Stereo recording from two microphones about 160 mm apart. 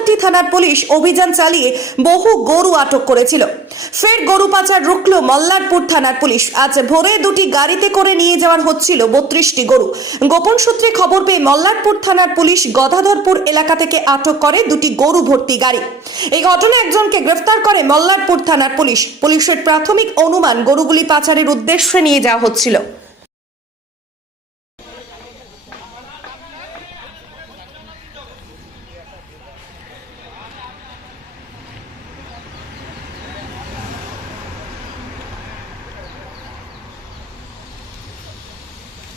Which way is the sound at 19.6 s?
25° right (ahead or behind).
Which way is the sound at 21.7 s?
Centre (ahead or behind).